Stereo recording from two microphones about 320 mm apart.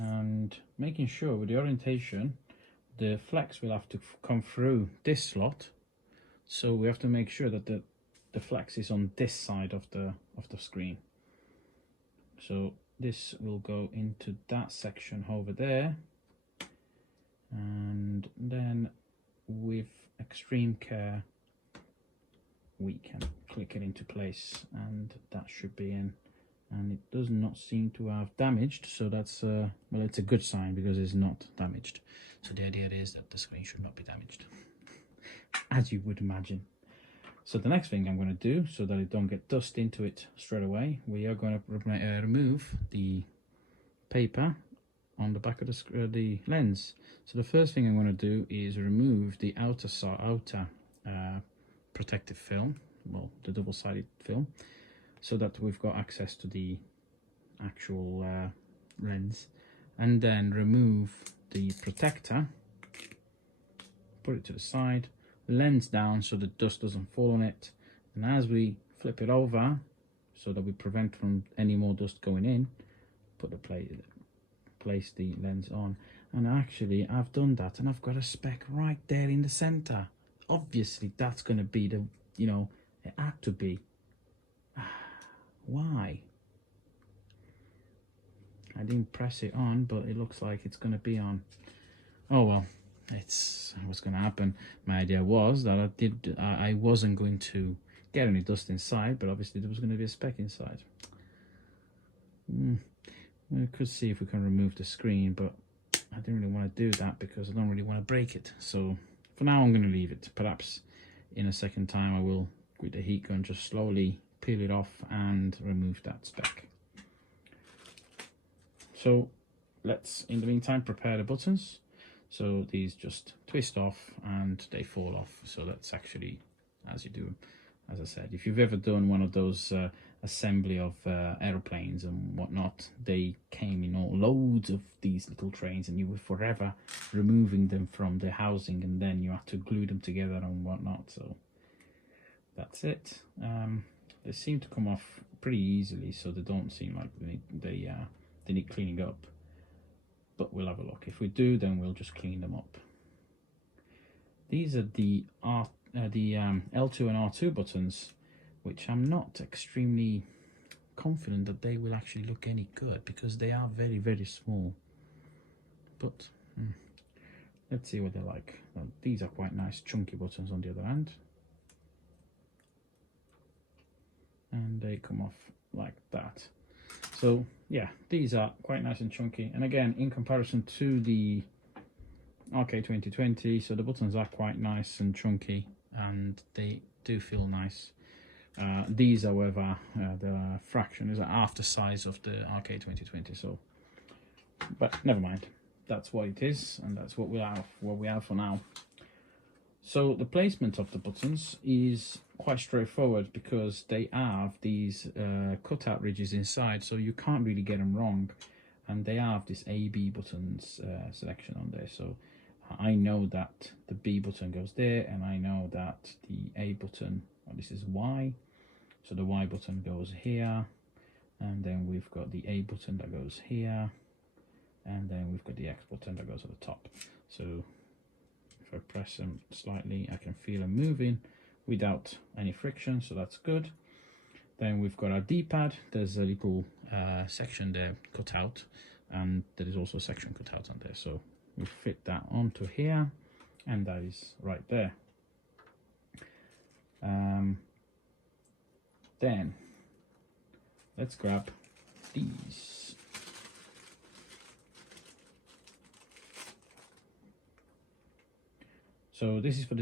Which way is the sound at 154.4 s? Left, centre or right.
Right.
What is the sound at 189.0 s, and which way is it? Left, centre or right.
Speech, right.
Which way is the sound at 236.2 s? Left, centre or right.
Right.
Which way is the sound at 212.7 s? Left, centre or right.
Right.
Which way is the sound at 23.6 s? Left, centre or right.
Right.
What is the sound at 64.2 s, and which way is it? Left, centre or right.
Speech, right.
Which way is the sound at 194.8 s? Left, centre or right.
Right.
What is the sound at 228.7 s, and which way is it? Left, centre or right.
Speech, right.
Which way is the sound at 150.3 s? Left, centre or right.
Right.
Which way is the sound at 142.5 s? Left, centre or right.
Right.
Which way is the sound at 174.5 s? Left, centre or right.
Right.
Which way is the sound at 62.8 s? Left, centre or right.
Centre.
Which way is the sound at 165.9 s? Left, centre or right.
Right.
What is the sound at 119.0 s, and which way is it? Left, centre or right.
Speech, right.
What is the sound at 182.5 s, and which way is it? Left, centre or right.
Speech, right.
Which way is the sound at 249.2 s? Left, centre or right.
Right.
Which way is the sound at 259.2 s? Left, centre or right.
Right.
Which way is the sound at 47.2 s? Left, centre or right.
Right.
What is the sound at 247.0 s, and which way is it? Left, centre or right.
Speech, right.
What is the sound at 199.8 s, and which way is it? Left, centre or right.
Speech, right.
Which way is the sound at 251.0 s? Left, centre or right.
Right.